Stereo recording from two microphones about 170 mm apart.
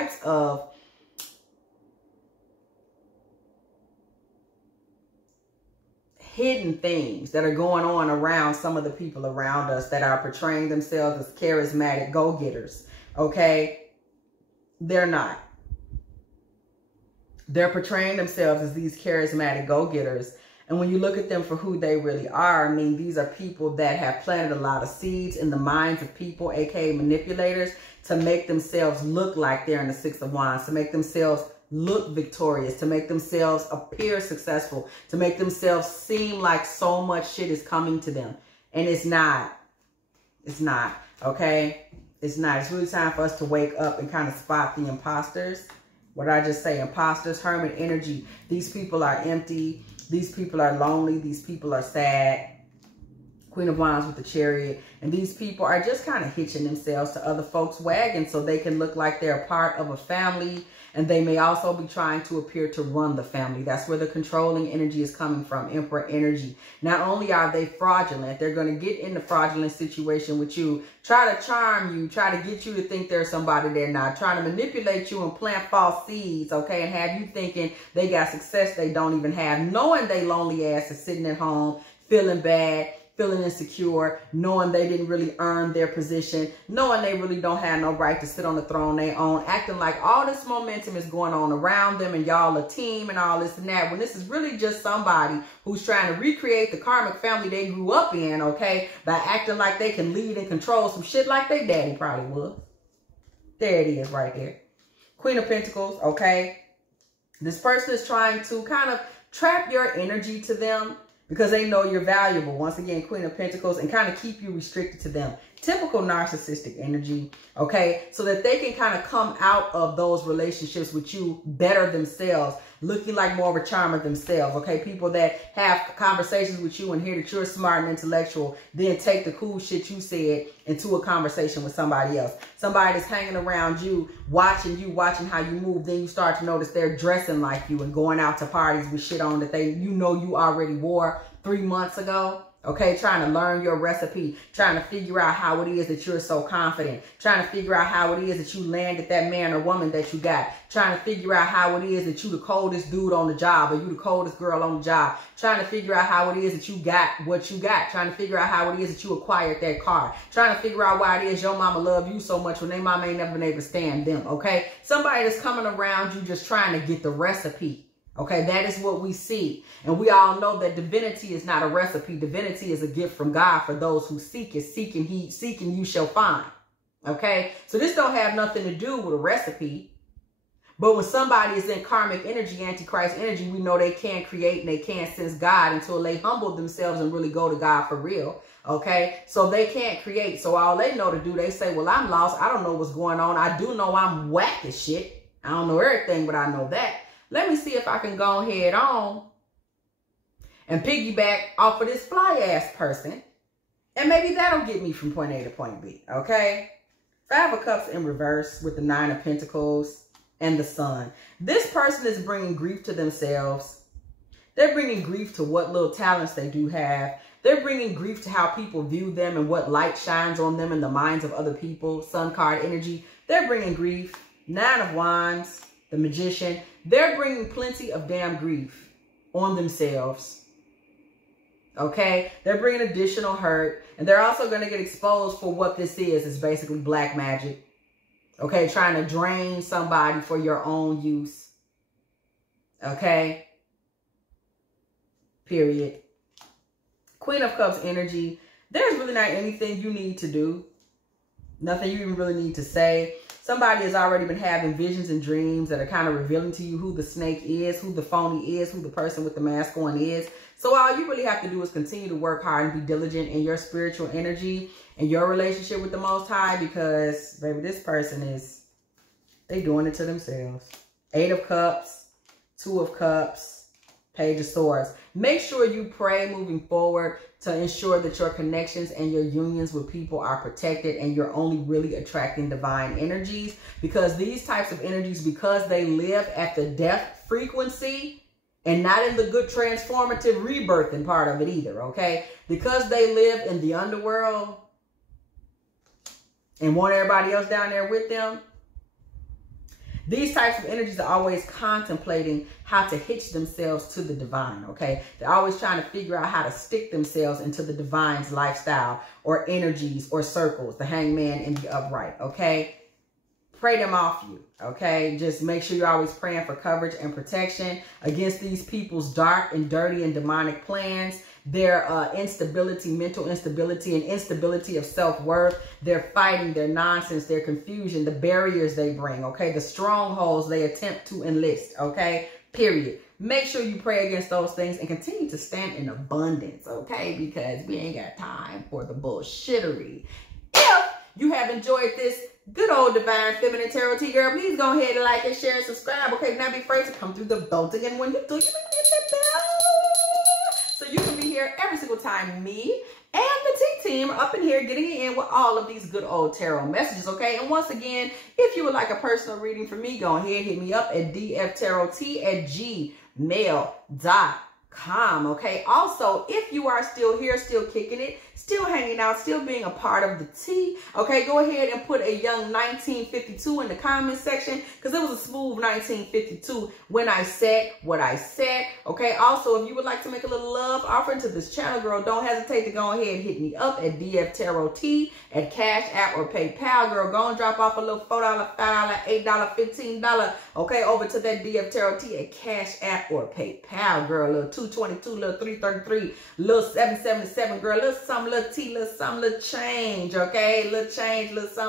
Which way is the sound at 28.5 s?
10° left (ahead or behind).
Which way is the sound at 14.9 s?
5° left (ahead or behind).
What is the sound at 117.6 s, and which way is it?
Speech, 10° left (ahead or behind).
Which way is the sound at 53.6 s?
10° left (ahead or behind).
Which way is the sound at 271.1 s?
15° left (ahead or behind).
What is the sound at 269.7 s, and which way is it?
Speech, 10° left (ahead or behind).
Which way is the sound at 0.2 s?
10° left (ahead or behind).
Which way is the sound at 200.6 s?
10° left (ahead or behind).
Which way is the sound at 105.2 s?
10° left (ahead or behind).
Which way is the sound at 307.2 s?
15° left (ahead or behind).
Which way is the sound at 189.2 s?
15° left (ahead or behind).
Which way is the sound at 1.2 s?
10° left (ahead or behind).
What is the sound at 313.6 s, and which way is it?
Speech, 10° left (ahead or behind).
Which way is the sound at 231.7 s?
10° left (ahead or behind).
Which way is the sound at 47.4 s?
10° left (ahead or behind).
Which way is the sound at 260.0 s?
15° left (ahead or behind).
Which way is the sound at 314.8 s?
15° left (ahead or behind).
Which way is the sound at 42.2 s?
15° left (ahead or behind).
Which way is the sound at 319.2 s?
10° left (ahead or behind).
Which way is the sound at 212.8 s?
10° left (ahead or behind).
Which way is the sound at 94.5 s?
10° left (ahead or behind).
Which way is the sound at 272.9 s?
10° left (ahead or behind).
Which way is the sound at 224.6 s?
10° left (ahead or behind).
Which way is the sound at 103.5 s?
10° left (ahead or behind).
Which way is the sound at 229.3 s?
10° left (ahead or behind).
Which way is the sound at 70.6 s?
10° left (ahead or behind).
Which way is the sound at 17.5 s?
5° left (ahead or behind).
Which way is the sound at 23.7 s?
15° left (ahead or behind).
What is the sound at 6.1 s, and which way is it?
Speech, 10° left (ahead or behind).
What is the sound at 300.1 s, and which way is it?
Speech, 10° left (ahead or behind).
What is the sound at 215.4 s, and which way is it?
Speech, 15° left (ahead or behind).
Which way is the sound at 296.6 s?
15° left (ahead or behind).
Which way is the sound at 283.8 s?
10° left (ahead or behind).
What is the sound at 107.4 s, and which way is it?
Speech, 15° left (ahead or behind).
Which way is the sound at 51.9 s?
10° left (ahead or behind).